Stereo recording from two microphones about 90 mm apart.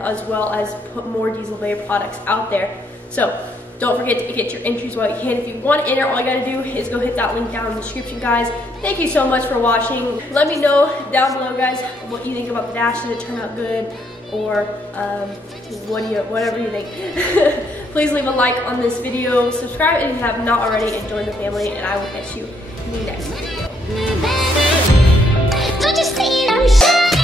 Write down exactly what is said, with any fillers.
as well as put more Diesel Bay products out there. So don't forget to get your entries while you can. If you want to enter, all you gotta do is go hit that link down in the description, guys. Thank you so much for watching. Let me know down below, guys, what you think about the dash. Did it turn out good? Or um, what do you, whatever you think. Please leave a like on this video, subscribe if you have not already, and join the family, and I will catch you in the next video.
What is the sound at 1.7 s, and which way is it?
A woman's voice, 20° left (ahead or behind).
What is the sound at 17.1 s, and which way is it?
A woman's voice, 15° left (ahead or behind).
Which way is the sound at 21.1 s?
Centre (ahead or behind).